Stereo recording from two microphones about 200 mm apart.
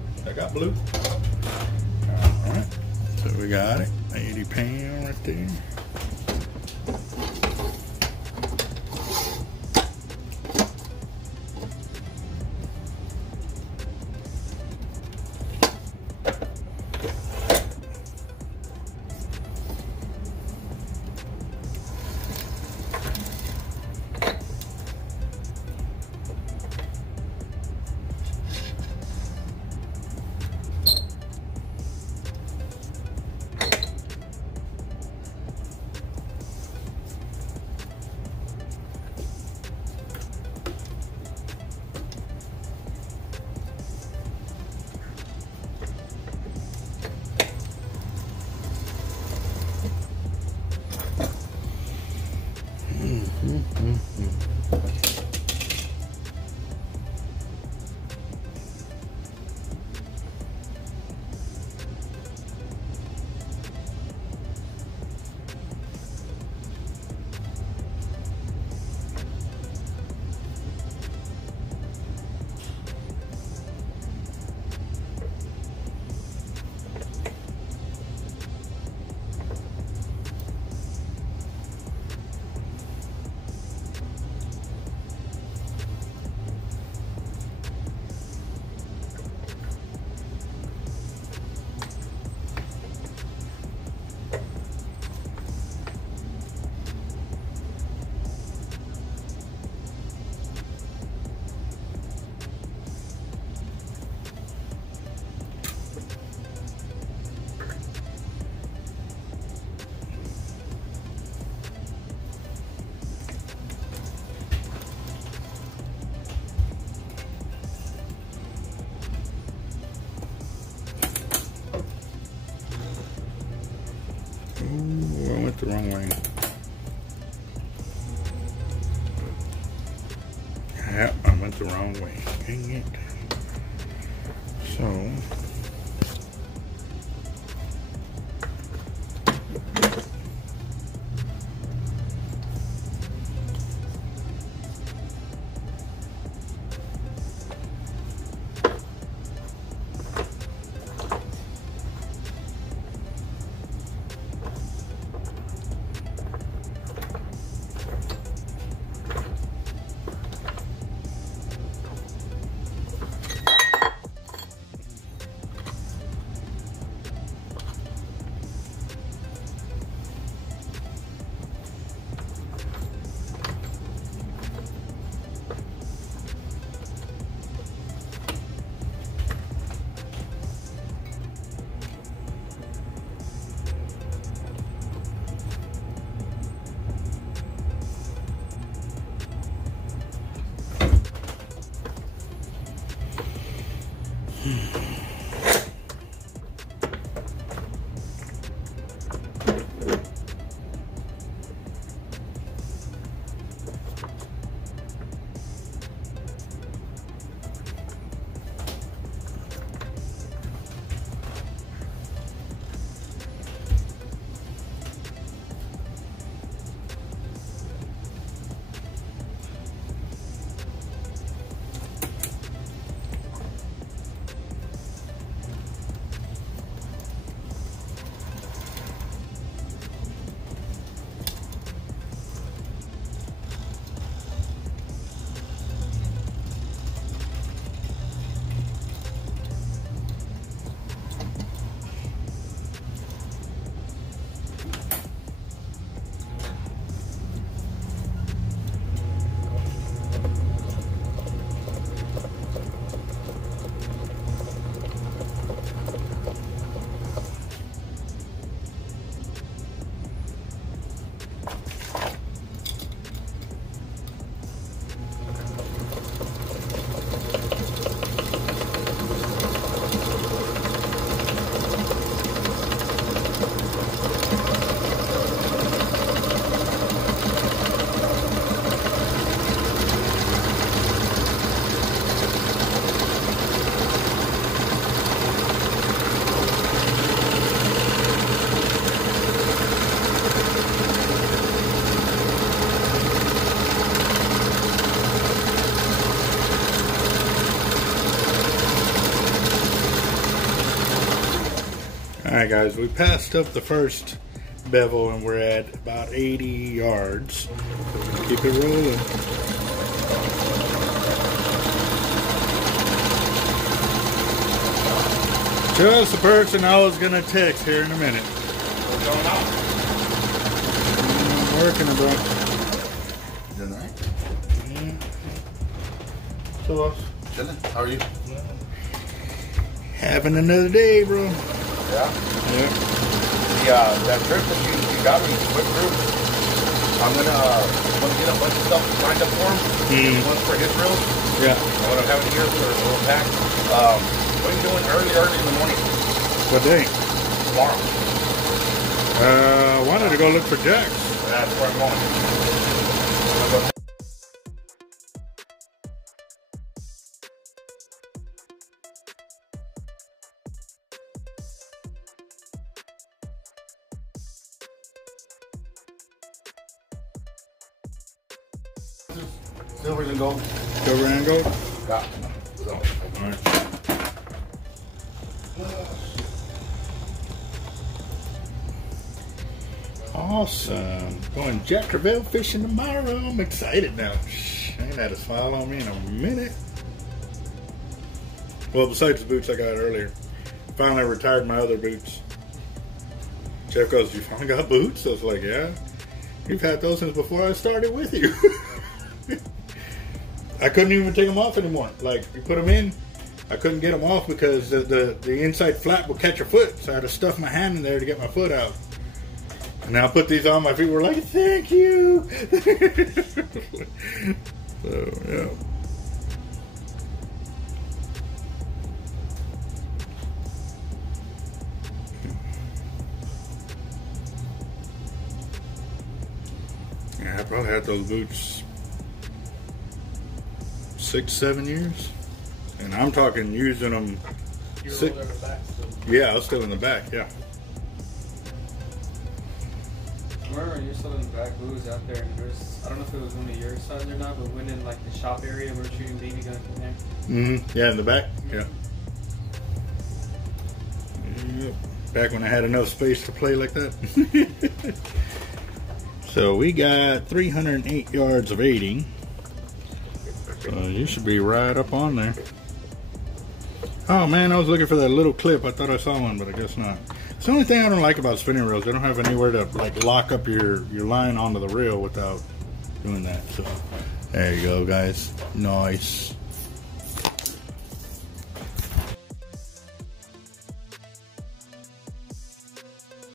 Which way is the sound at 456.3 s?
35° left (ahead or behind).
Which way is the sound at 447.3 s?
50° left (ahead or behind).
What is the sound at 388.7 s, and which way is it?
Speech, 50° left (ahead or behind).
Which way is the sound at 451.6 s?
50° left (ahead or behind).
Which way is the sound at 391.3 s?
50° left (ahead or behind).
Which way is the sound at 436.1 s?
50° left (ahead or behind).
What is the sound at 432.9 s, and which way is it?
Speech, 55° left (ahead or behind).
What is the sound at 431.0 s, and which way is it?
Speech, 55° left (ahead or behind).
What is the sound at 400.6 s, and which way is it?
Speech, 45° left (ahead or behind).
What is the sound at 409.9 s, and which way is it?
Speech, 50° left (ahead or behind).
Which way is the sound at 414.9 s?
50° left (ahead or behind).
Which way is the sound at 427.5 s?
50° left (ahead or behind).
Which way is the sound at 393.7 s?
50° left (ahead or behind).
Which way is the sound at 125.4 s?
50° left (ahead or behind).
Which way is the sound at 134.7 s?
45° left (ahead or behind).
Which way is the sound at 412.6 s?
55° left (ahead or behind).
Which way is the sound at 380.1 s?
30° left (ahead or behind).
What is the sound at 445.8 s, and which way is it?
Speech, centre (ahead or behind).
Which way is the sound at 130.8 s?
50° left (ahead or behind).